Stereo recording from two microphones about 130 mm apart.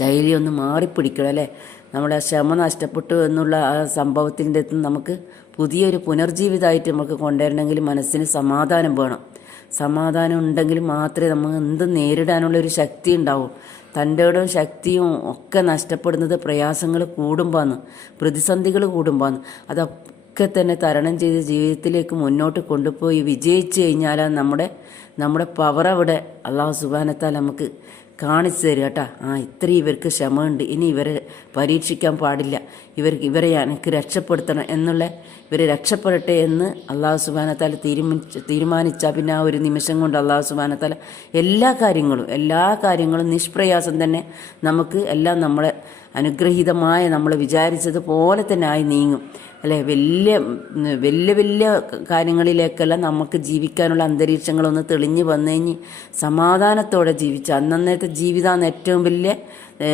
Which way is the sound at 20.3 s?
25° left (ahead or behind).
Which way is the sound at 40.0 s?
20° left (ahead or behind).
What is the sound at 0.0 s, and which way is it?
Speech, 25° left (ahead or behind).